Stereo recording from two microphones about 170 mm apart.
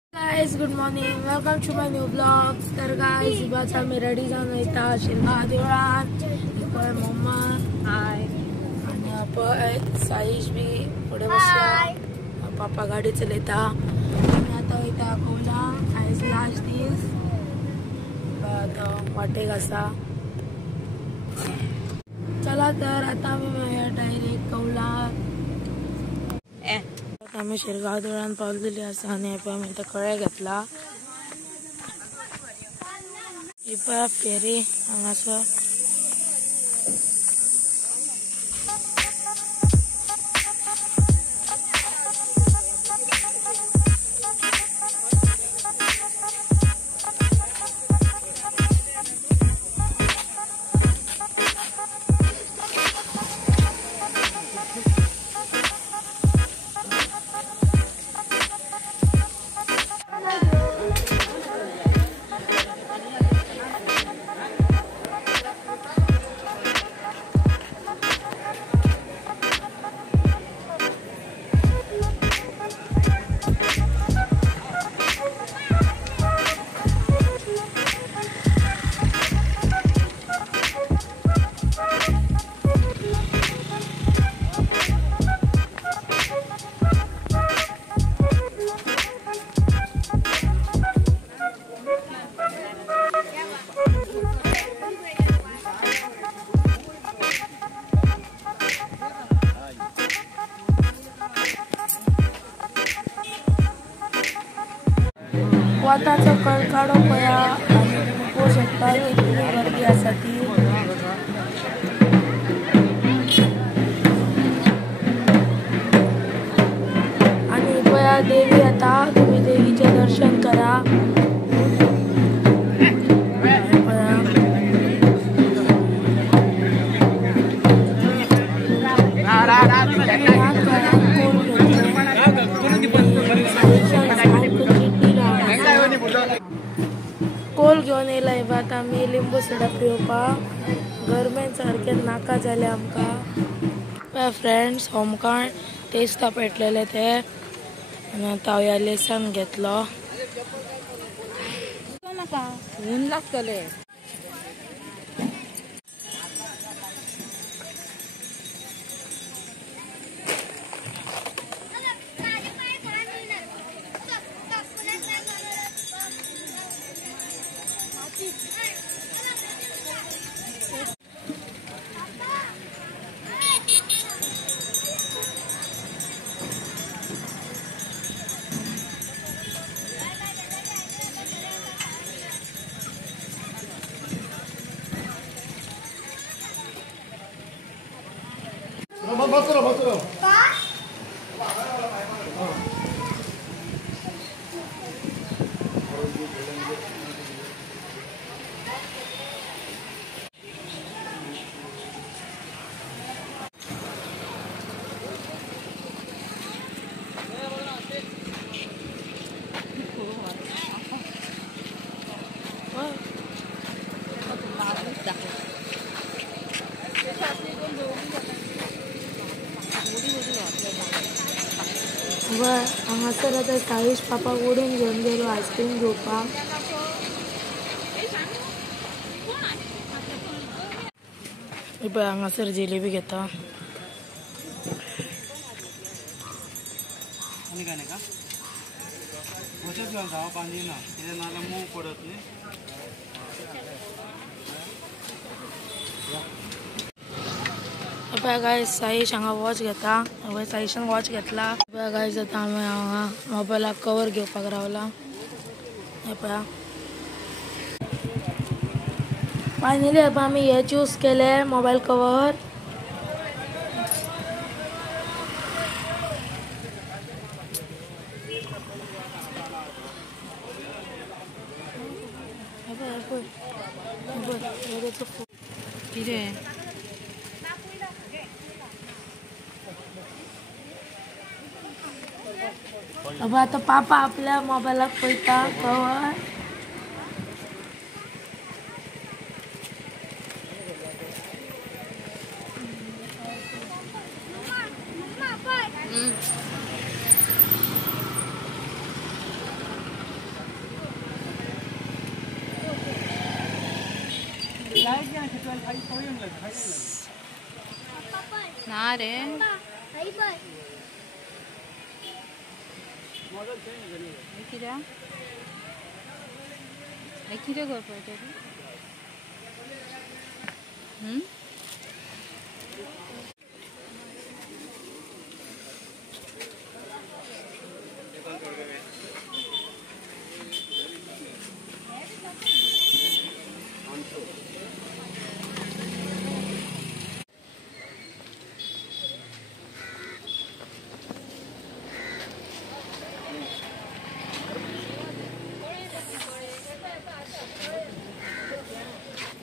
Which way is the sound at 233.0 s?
5° right (ahead or behind).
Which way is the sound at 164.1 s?
50° right (ahead or behind).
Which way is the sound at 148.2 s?
Centre (ahead or behind).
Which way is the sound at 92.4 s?
Centre (ahead or behind).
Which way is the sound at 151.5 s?
10° right (ahead or behind).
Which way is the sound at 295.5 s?
Centre (ahead or behind).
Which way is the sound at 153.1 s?
10° left (ahead or behind).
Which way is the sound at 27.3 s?
5° right (ahead or behind).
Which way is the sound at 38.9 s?
Centre (ahead or behind).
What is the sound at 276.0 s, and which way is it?
Sewing machine, 5° right (ahead or behind).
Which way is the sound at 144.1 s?
5° left (ahead or behind).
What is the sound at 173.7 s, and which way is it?
Music, 30° right (ahead or behind).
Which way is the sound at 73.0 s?
10° left (ahead or behind).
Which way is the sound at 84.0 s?
Centre (ahead or behind).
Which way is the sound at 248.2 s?
Centre (ahead or behind).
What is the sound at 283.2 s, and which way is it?
Speech, centre (ahead or behind).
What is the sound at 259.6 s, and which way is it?
A woman's voice, centre (ahead or behind).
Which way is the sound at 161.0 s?
25° left (ahead or behind).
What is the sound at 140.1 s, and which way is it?
Speech, centre (ahead or behind).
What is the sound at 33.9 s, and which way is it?
Speech, 10° right (ahead or behind).